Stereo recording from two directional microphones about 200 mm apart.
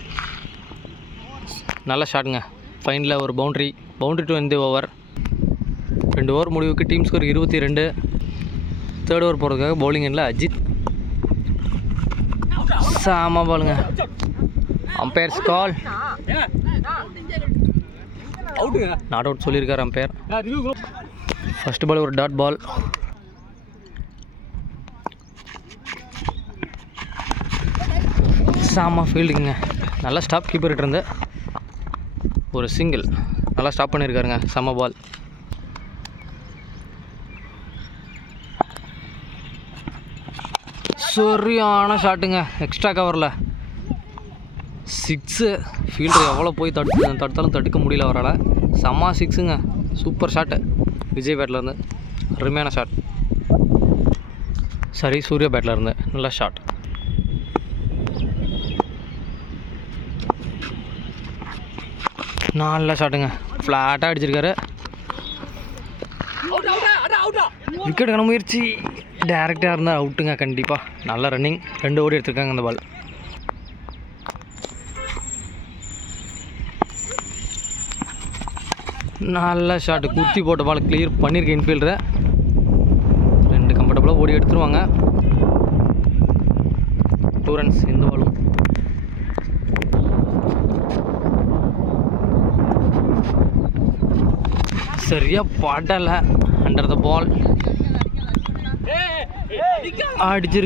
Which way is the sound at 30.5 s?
10° right (ahead or behind).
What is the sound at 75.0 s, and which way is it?
Vehicle, 55° right (ahead or behind).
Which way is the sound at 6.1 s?
Centre (ahead or behind).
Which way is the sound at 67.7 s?
5° right (ahead or behind).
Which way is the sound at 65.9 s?
15° left (ahead or behind).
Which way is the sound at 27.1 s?
15° left (ahead or behind).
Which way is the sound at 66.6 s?
30° left (ahead or behind).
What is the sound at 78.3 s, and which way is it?
Clip-clop, 15° left (ahead or behind).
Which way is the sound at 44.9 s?
Centre (ahead or behind).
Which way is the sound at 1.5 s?
Centre (ahead or behind).